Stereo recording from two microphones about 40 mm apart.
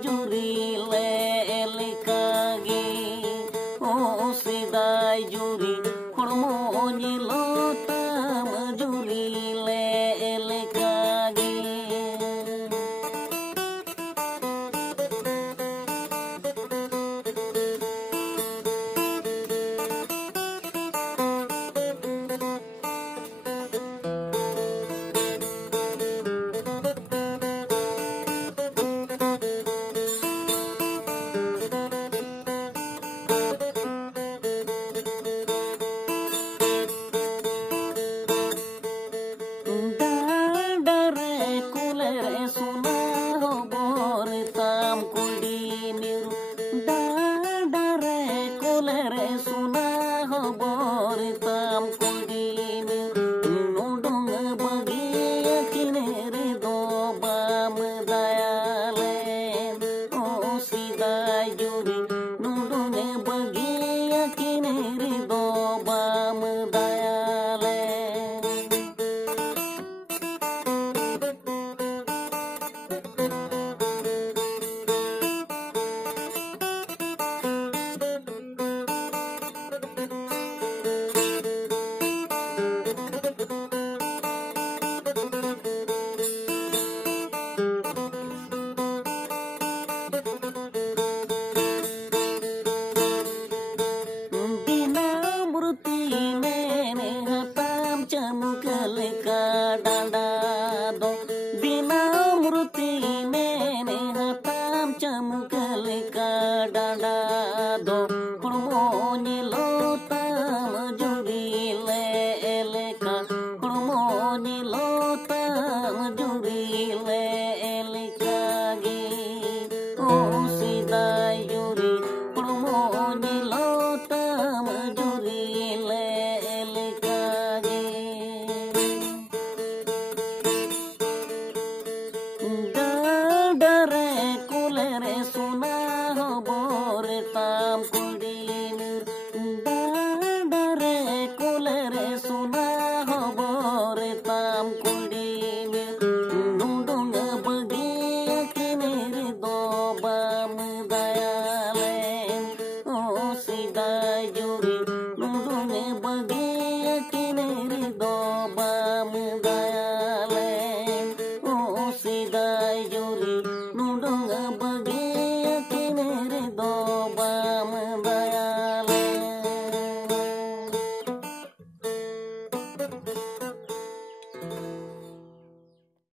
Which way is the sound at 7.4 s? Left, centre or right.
Left.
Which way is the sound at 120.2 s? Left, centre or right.
Centre.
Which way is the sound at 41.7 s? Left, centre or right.
Centre.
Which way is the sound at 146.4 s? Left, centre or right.
Centre.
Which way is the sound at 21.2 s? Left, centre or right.
Centre.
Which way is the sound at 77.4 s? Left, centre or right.
Left.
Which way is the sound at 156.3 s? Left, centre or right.
Centre.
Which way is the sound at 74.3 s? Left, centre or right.
Centre.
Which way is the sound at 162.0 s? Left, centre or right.
Centre.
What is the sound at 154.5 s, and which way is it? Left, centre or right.
Music, left.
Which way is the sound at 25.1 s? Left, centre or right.
Centre.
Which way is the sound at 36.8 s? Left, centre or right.
Centre.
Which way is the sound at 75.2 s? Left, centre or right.
Centre.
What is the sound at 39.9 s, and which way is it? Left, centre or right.
Music, centre.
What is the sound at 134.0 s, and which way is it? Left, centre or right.
Music, left.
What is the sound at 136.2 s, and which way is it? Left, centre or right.
Music, left.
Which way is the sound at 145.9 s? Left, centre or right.
Left.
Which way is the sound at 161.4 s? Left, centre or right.
Left.